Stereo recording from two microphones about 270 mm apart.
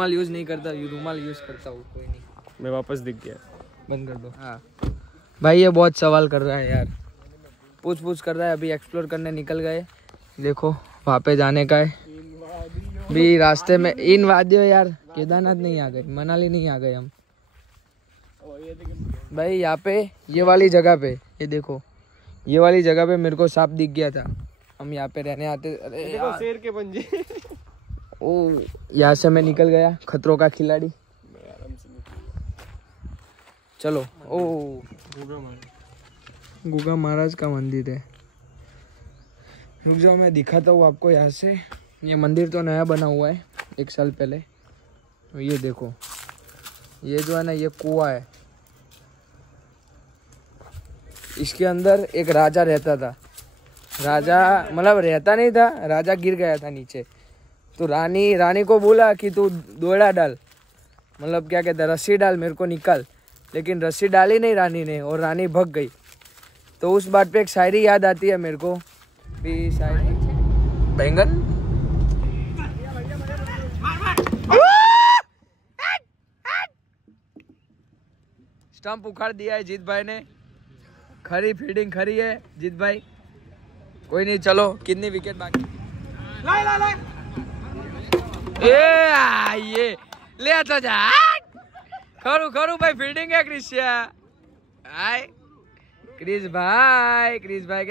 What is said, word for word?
रुमाल यूज नहीं करता, रुमाल यूज करता हूँ। कोई नहीं, मैं वापस दिख गया, बंद कर दो। हाँ भाई ये बहुत सवाल कर रहा है यार, पूछ पूछ कर रहा है। अभी एक्सप्लोर करने निकल गए, देखो वहाँ पे जाने का है। भी रास्ते में इन वादियों यार, केदारनाथ नहीं आ गए, मनाली नहीं आ गए हम भाई। यहाँ पे ये वाली जगह पे, ये देखो ये वाली जगह पे मेरे को सांप दिख गया था। हम यहाँ पे रहने आते, अरे देखो शेर के पंजे। ओ यहाँ से मैं निकल गया, खतरों का खिलाड़ी। चलो, ओ गुगा महाराज का मंदिर है। रुक जाओ मैं दिखाता हूँ आपको यहाँ से। ये मंदिर तो नया बना हुआ है, एक साल पहले। तो ये देखो, ये जो है ना ये कुआं है, इसके अंदर एक राजा रहता था। राजा मतलब रहता नहीं था, राजा गिर गया था नीचे। तो रानी रानी को बोला कि तू दोड़ा डाल, मतलब क्या कहते हैं, रस्सी डाल, मेरे को निकाल। लेकिन रस्सी डाली नहीं रानी ने, और रानी भग गई। तो उस बात पे एक शायरी याद आती है मेरे को भी। शायरी बैंगन स्टंप उखाड़ दिया है जीत भाई ने। खरी फील्डिंग खरी है जीत भाई। कोई नहीं, चलो कितनी विकेट बाकी? ला, ला, ला। ए ये ले तो जा। खरू खरू भाई फील्डिंग है क्रिश। आए क्रिश भाई, क्रिश भाई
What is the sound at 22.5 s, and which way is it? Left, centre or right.
Speech, centre.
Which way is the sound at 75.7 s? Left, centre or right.
Centre.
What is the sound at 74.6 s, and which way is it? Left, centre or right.
Screaming, centre.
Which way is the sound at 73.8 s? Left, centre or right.
Centre.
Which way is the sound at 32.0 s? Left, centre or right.
Centre.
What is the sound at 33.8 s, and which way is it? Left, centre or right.
Speech, centre.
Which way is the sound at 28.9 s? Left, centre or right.
Centre.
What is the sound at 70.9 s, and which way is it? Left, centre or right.
Speech, centre.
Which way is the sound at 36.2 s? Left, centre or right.
Centre.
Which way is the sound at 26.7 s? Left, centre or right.
Centre.